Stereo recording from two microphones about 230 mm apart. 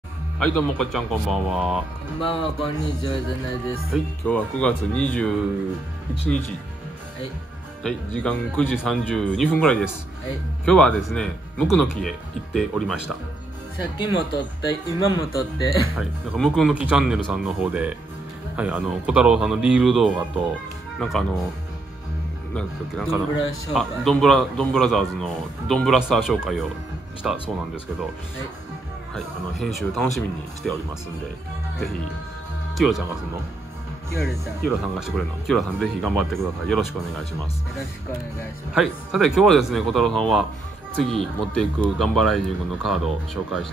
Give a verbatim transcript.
はいどうもこっちゃんこんばんは。こんばんは、こんにちは、じゃないです。はい、今日はくがつにじゅういちにち。はいはい、時間くじさんじゅうにふんぐらいです。はい、今日はですね、ムクノキへ行っておりました。さっきも撮って、今も撮って。はい、なんかムクノキチャンネルさんの方で、はい、あの小太郎さんのリール動画と、なんかあの。なんだっけなんかなあドンブラドンブラザーズのドンブラスター紹介をしたそうなんですけど、はい、はい、あの編集楽しみにしておりますんで、はい、ぜひキヨちゃんがするのキヨちゃんキヨさんがしてくれるのキヨさんぜひ頑張ってください。よろしくお願いします。よろしくお願いします。はい、さて今日はですね、小太郎さんは次持っていくガンバライジングのカードを紹介して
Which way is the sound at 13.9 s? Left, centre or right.
Centre.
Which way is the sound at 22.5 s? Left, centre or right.
Centre.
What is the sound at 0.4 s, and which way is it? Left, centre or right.
Speech, centre.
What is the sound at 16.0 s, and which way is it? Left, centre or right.
Speech, centre.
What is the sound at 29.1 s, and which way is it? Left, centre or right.
Speech, centre.